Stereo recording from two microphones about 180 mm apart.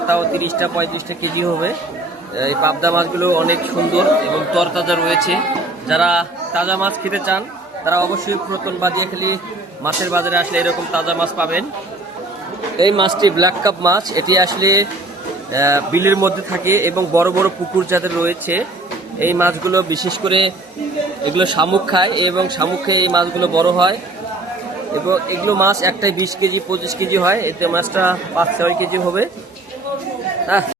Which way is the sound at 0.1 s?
15° right (ahead or behind).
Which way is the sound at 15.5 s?
15° right (ahead or behind).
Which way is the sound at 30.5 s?
10° right (ahead or behind).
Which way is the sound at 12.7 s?
25° right (ahead or behind).